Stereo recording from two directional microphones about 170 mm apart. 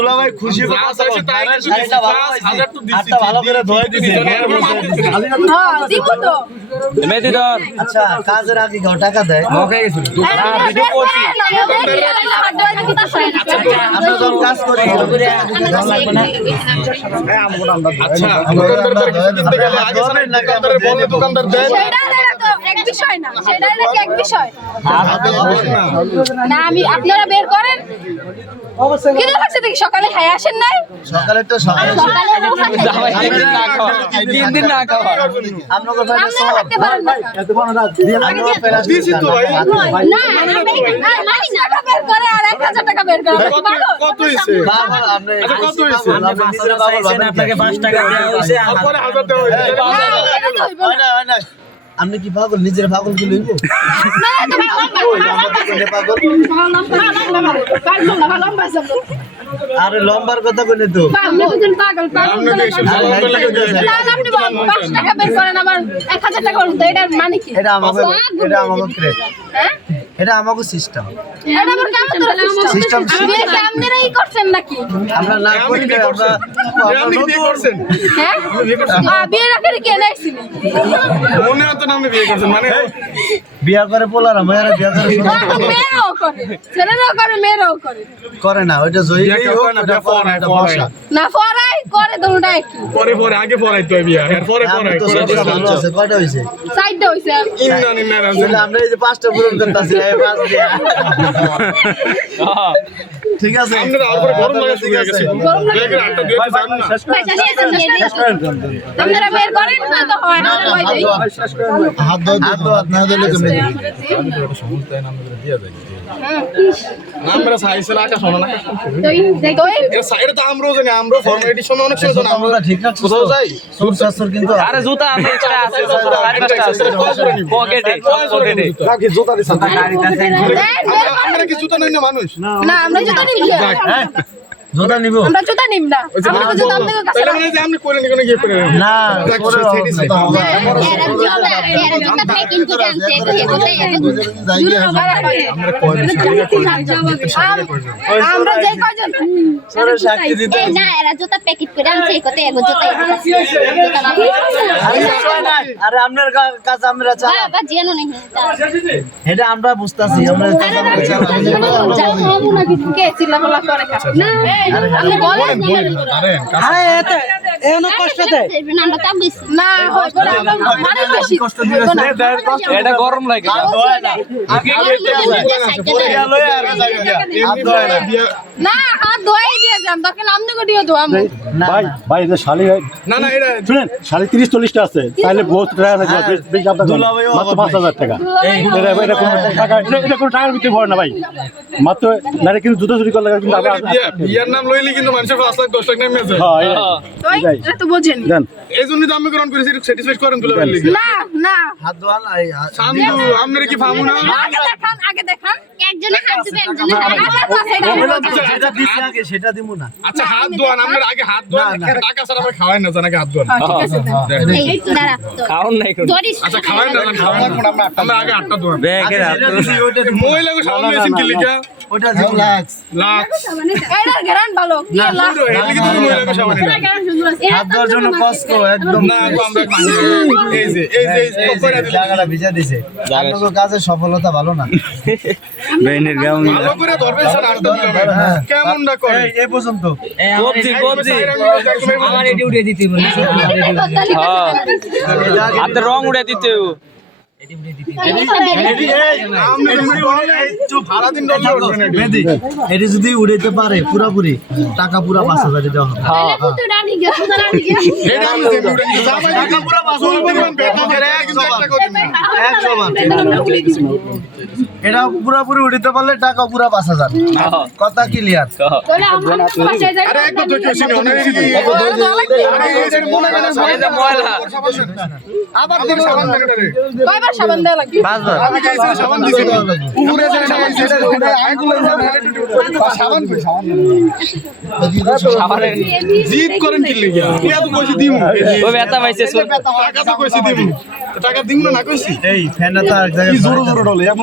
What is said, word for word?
তোলা ভাই খুশি কথা আছে তাই কিছু পাঁচ হাজার তো দিছি আটটা ভালো করে ধোয় দিছি হ্যাঁ দিব তো মেদি ধর আচ্ছা কাজের আগে কত টাকা দেয় মকে গেছিল ভিডিও করছি আমরা যখন কাজ করি আচ্ছা দোকানদার কিনতে গেলে আগে দোকানদার বলে দোকানদার দেয় এক বিষয় না সেটাই নাকি এক বিষয় না আমি আপনারা বের করেন অবশ্যই কি লাগছে দেখি সকালে খাই আসেন নাই সকালে তো সকালে সকালে না খাওয়া তিন দিন না খাওয়া আমরা কথা সব ভাই এত বড় রাত দিয়ে দিছি তো ভাই না আমি আমি টাকা বের করে আর এক হাজার টাকা বের করে কত হইছে বাবা আপনি কত হইছে আপনি আপনাকে পাঁচ টাকা দেওয়া হইছে আর পরে হাজার দেওয়া হইছে না না না আপনি কি পাগল নিজের পাগল কি লইব না তুমি পাগল আরে লম্বার কথা কইলে তো আপনি বুঝেন পাগল পাগল আপনি পাঁচ টাকা বের করেন আবার এক হাজার টাকা করুন তো এটার মানে কি এটা আমাকে এটা আমাকে ক্রেড হ্যাঁ এটা আমাকে সিস্টেম এটা আবার কেমন ধরে সিস্টেম এটা আপনারাই করছেন নাকি আমরা না করি আমরা আপনি বিয়ে করছেন হ্যাঁ হ্যাঁ বিয়ে রাখে কে নাইছিল মনে হতো না আমি বিয়ে করছেন মানে বিয়ে করে পোলারা মেয়েরা বিয়ে করে মেয়েরাও করে ছেলেরাও করে মেয়েরাও করে করে না ওইটা জয়ী না পড়ায় পড়ায় না পড়ায় করে দুটাই কি পরে পরে আগে পড়াই তো বিয়া এর পরে পড়াই ভালো আছে কয়টা হইছে চারটা হইছে ইন্নানি না আসলে আমরা এই যে পাঁচটা পূরণ করতেছি এই পাঁচ দিয়া ঠিক আছে আমরা উপরে গরম লাগা শুরু হয়ে গেছে দেখেন আটটা দিয়ে জান না আপনারা বের করেন না তো হয় না শেষ করেন হাত দাও হাত দাও না দিলে তুমি সমস্যা নাম করে দিয়া যায় আমরা সাইসের আকা শোনা না তো এই সাইডে তো আমরো জানি আমরো ফর্মালিটি সময় অনেক সময় জানা আমরা ঠিক আছে কোথাও যাই সুর শাস্ত্র কিন্তু আরে জুতা আমি একটা আছে চার পাঁচটা আছে পকেটে পকেটে রাখি জুতা দি সাথে আমরা কি জুতা নাই না মানুষ না আমরা জুতা নিব হ্যাঁ জুতা নিব আমরা জুতা নিব না আমরা জুতা আমনে কাছে তাহলে মানে যে আপনি করে নি কোন গিয়ে করে না করে জুতা প্যাকিং করে আনছে আমরা কোন আমরা যে কয়জন সরে সাক্ষী দিতে না এরা জুতা প্যাকেট করে আনছে কত এগো জুতা আরে আপনার কাজ আমরা চা বাবা জিয়ানো নাই এটা আমরা বুঝতাছি আমরা কাজ আমরা না কিছু কে চিল্লাপালা করে না আপনি বলেন আরে আরে এত এনো কষ্ট দেয় আমরা তা বেশি না হয় মানে বেশি কষ্ট দিবেন এটা গরম লাগে আগে পড়ে লয় আর না হাত ধোয়াই দিয়ে যাম তখন আমনে গডিও ধোয়াম ভাই ভাই এটা শালি না না এটা শুনেন শালি ত্রিশ চল্লিশ টা আছে তাহলে বহুত টাকা লাগবে বেশি আপনার মাত্র পাঁচ হাজার টাকা এটা এটা কোন টাকা এটা কোন টাকার ভিতরে ভরে না ভাই মাত্র নারে কিন্তু জুতা চুরি করলে কিন্তু আবার বিয়ার নাম লইলি কিন্তু মানুষের পাঁচ লাখ দশ লাখ নামে আছে হ্যাঁ এটা তো বুঝেন দেন এইজন্য তো আমি গ্রহণ করেছি স্যাটিসফাইড করেন তুলা বললি না না হাত ধোয়া না সামদু আমনে কি ফামু না আগে দেখান আগে দেখান একজনে হাত দিবে একজনে হাত এটা দিছি আগে সেটা দিমু না আচ্ছা হাত ধোয়া আমনে আগে হাত ধোয়া টাকা ছাড়া ভাই খাওয়াই না জানা কি হাত ধোয়া ঠিক আছে এই দাঁড়া খাওন নাই কোন আচ্ছা খাওয়াই না খাওয়া লাগবে আমরা আমরা আগে হাতটা ধোয়া ব্যাগের হাত মহিলা কো সামনে এসেন কি লিখা ওটা লাক্স লাক্স এটা গ্রান ভালো কি লাক্স এলি কি তুমি মহিলা কো সামনে হাত ধোয়ার জন্য কষ্ট একদম না আমরা এই যে এই যে জায়গাটা ভিজা দিয়েছে আপনাদের কাজে সফলতা ভালো না বেনের গাউন ভালো করে ধরবে স্যার আর কেমন না করে এই পর্যন্ত কবজি কবজি আমার এডি উড়ে দিতে বলে হ্যাঁ হাতে রং উড়ে দিতে এডি উড়ে দিতে এডি আমনে এই যে ভাড়া দিন ধরে না বেদি এডি যদি উড়াইতে পারে পুরোপুরি টাকা পুরো পাঁচ হাজার দেওয়া হবে হ্যাঁ তো রানি গে তো রানি গে এডি আমি যে উড়ে দিতে জামাই টাকা পুরো পাঁচ হাজার পরিমাণ বেতন ধরে একশো টাকা করে একশো বার এটা পুরোপুরি উড়াইতে পারলে টাকা পুরো পাঁচ হাজার কথা ক্লিয়ার তাহলে আমরা আরে একদম তো কিছু নেই অনেক কিছু আরে এই যে মনে করে সাইজে ময়লা আবার দিন সাবান দেখারে কয়বার সাবান দেয়া লাগবে পাঁচবার আমি কইছি সাবান দিছি উপরে যে সাবান সেটা আইগুলো সাবান কই সাবান সাবান জিদ করেন কি লাগা কিয়া তো কইছি দিমু ওই বেটা পাইছে টাকা তো কইছি দিমু টাকা দিমু না কইছি এই ফ্যানটা তো এক জায়গায় জোরে জোরে ডলে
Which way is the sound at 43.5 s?
90° left.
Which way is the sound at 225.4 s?
90° left.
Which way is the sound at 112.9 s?
45° left (ahead or behind).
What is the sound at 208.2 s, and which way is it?
A man's voice, 90° left.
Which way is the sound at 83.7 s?
30° left (ahead or behind).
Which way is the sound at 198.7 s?
75° left (ahead or behind).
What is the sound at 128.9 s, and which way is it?
Speech, 55° left (ahead or behind).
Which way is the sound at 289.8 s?
50° left (ahead or behind).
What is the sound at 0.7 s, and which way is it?
A man's voice, 90° left.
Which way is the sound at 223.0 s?
90° left.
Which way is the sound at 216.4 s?
90° left.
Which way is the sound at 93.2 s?
80° left.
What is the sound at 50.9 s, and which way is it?
A man's voice, 35° left (ahead or behind).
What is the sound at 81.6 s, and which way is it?
A man's voice, 75° left (ahead or behind).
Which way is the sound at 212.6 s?
70° left (ahead or behind).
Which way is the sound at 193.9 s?
90° left.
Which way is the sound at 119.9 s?
55° left (ahead or behind).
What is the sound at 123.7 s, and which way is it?
A woman's voice, centre (ahead or behind).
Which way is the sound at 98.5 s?
25° left (ahead or behind).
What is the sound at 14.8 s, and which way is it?
A man's voice, 55° left (ahead or behind).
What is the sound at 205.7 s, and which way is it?
A woman's voice, 50° right (ahead or behind).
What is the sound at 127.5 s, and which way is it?
A woman's voice, 15° right (ahead or behind).